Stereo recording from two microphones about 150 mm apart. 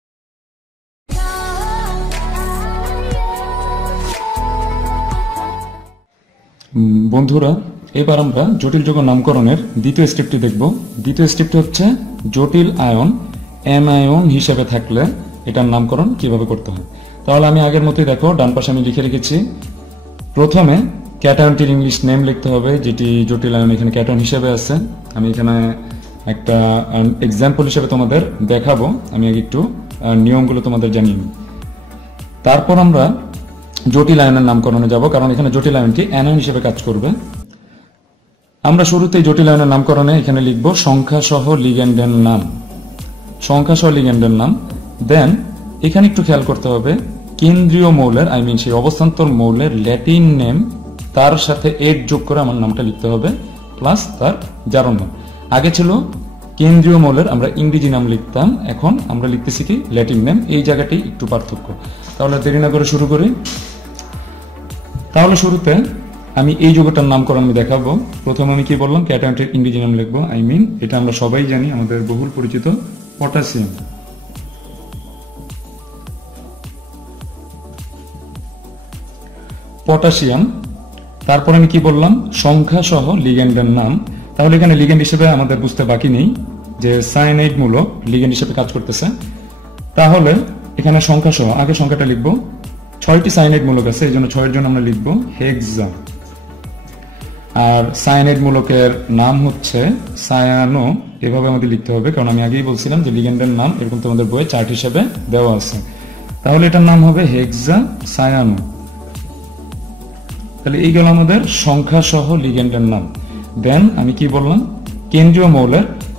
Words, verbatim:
বন্ধুরা, এবার আমরা জটিল যৌগ নামকরণের দ্বিতীয় স্টেপটি দেখব। দ্বিতীয় স্টেপটি হচ্ছে জটিল আয়ন এম আয়ন হিসেবে থাকলে এটার নামকরণ কিভাবে করতে হয়। তাহলে আমি আগের মতোই দেখো, ডান পাশে আমি লিখে রেখেছি। প্রথমে ক্যাটায়নটির ইংলিশ নেম লিখতে হবে, যেটি জটিল আয়ন এখানে ক্যাটায়ন হিসেবে আছে। আমি এখানে একটা এক্সাম্পল হিসেবে তোমাদের দেখাবো, আমি আগে একটু নিয়মগুলো তোমাদের জানিয়ে নিই। তারপর আমরা জটিল আয়নের নামকরণে যাব, কারণ এখানে জটিল আয়নটি অ্যানায়ন হিসেবে কাজ করবে। আমরা শুরুতেই জটিল আয়নের নামকরণে এখানে লিখব সংখ্যা সহ লিগ্যান্ডের নাম, সংখ্যা সহ লিগ্যান্ডের নাম। দেন এখানে একটু খেয়াল করতে হবে, কেন্দ্রীয় মৌলের আই মিন সেই অবস্থান্তর মৌলের ল্যাটিন নেম, তার সাথে এড যোগ করে আমার নামটা লিখতে হবে, প্লাস তার জারণ নাম। আগে ছিল কেন্দ্রীয় মৌলের আমরা ইংরেজি নাম লিখতাম, এখন আমরা লিখতেছি কি ল্যাটিন নেম। এই জায়গাটি একটু পার্থক্য। তাহলে দেরি না করে শুরু করি। তাহলে শুরুতে আমি এই যৌগটার নামকরণ আমি দেখাবো। প্রথমে আমি কি বললাম, ক্যাটায়নটির ইংরেজি নাম লিখবো, আই মিন এটা আমরা সবাই জানি, আমাদের বহুল পরিচিত পটাশিয়াম। পটাশিয়াম। তারপর আমি কি বললাম, সংখ্যা সহ লিগ্যান্ডের নাম। তাহলে এখানে লিগ্যান্ড হিসেবে আমাদের বুঝতে বাকি নেই যে সায়ানাইড মূলক লিগ্যান্ড হিসেবে কাজ করতেছে। তাহলে এখানে সংখ্যা সহ আগে সংখ্যাটা লিখবো। ছয়টি সায়ানাইড মূলক আছে, এই জন্য ছয়ের জন্য আমরা লিখবো হেক্সা। আর সায়ানাইড মূলকের নাম হচ্ছে সায়ানো, এভাবে আমাদের লিখতে হবে, কারণ আমি আগেই বলছিলাম যে লিগ্যান্ডের নাম এরকম তোমাদের বইয়ে চার্ট হিসেবে দেওয়া আছে। তাহলে এটার নাম হবে হেক্সা সায়ানো। তাহলে এই গেল আমাদের সংখ্যা সহ লিগ্যান্ডের নাম। দেন আমি কি বললাম, কেন্দ্রীয় মৌলের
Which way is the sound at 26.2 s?
55° right (ahead or behind).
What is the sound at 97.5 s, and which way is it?
Speech, 65° right (ahead or behind).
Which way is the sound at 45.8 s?
35° right (ahead or behind).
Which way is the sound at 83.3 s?
60° right (ahead or behind).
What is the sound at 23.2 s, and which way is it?
A man's voice, 35° right (ahead or behind).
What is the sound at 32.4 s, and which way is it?
A man's voice, 40° right (ahead or behind).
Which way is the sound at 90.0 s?
60° right (ahead or behind).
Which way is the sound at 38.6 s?
40° right (ahead or behind).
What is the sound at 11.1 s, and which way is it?
Speech, 40° right (ahead or behind).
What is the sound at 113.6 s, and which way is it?
A man's voice, 55° right (ahead or behind).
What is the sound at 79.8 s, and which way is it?
A man's voice, 40° right (ahead or behind).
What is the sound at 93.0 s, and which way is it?
Speech, 50° right (ahead or behind).